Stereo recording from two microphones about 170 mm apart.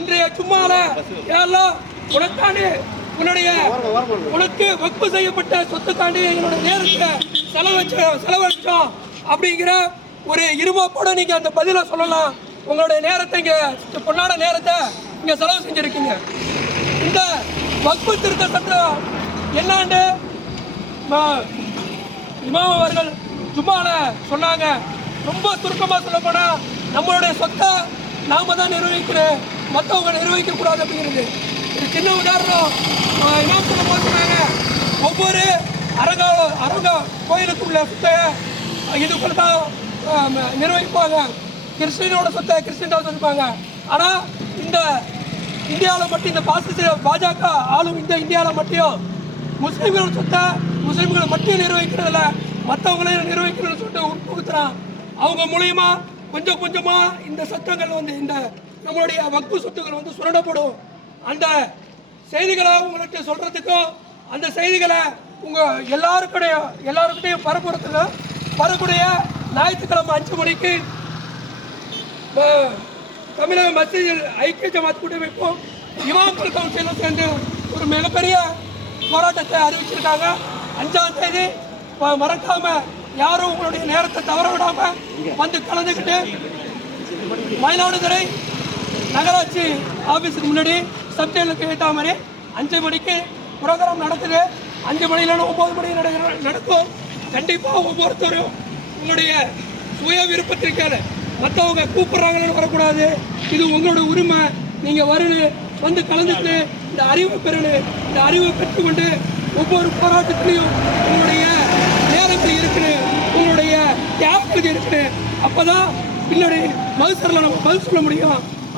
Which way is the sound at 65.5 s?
25° right (ahead or behind).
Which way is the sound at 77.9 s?
25° right (ahead or behind).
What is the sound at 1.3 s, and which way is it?
A man's voice, 70° right (ahead or behind).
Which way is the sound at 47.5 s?
20° right (ahead or behind).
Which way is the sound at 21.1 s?
10° right (ahead or behind).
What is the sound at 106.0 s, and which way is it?
Speech, 80° right.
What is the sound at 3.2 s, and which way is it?
A man's voice, 85° right.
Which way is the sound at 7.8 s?
75° right (ahead or behind).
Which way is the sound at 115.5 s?
80° right.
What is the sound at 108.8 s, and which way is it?
Speech, 90° right.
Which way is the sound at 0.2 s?
55° right (ahead or behind).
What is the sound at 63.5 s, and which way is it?
A man's voice, 50° right (ahead or behind).